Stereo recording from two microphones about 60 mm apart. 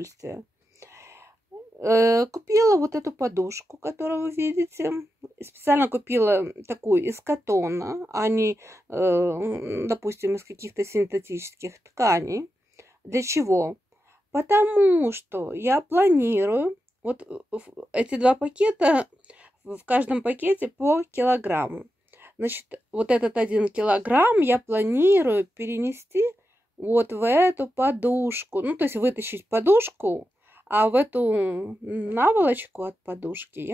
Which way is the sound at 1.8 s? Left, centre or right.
Right.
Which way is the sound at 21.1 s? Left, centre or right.
Right.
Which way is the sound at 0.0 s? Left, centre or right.
Right.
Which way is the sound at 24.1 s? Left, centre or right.
Right.